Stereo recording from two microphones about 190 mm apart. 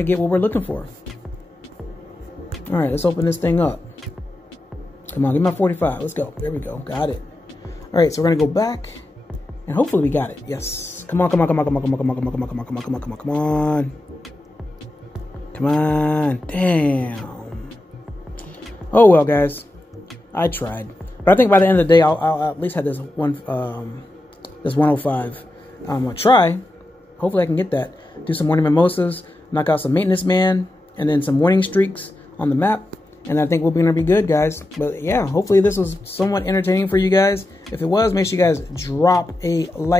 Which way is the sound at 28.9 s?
10° left (ahead or behind).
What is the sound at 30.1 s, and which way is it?
Speech, 25° left (ahead or behind).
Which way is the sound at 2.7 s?
10° left (ahead or behind).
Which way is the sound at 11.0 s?
10° left (ahead or behind).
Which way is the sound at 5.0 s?
10° left (ahead or behind).